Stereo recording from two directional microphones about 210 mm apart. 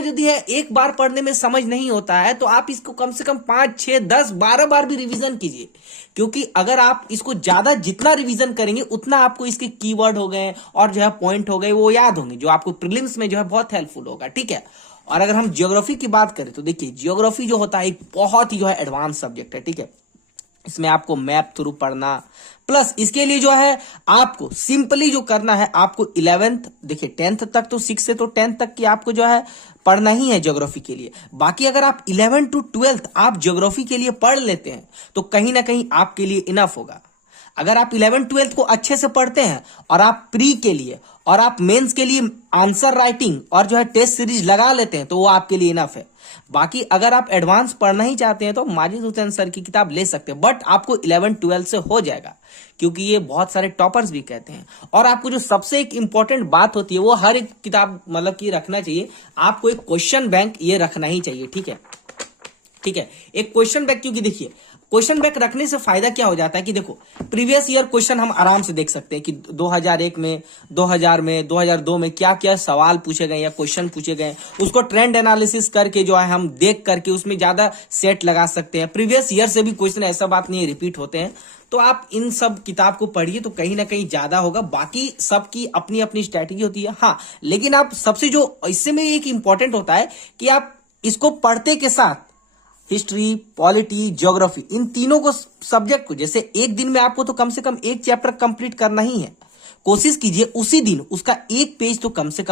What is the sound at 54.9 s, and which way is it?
Speech, 25° left (ahead or behind).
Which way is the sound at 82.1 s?
30° left (ahead or behind).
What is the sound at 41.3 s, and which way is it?
Speech, 25° left (ahead or behind).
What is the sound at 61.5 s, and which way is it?
Speech, 25° left (ahead or behind).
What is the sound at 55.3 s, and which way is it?
Speech, 15° left (ahead or behind).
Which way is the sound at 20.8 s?
25° left (ahead or behind).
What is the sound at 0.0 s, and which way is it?
Speech, 25° left (ahead or behind).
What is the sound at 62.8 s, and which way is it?
Speech, 30° left (ahead or behind).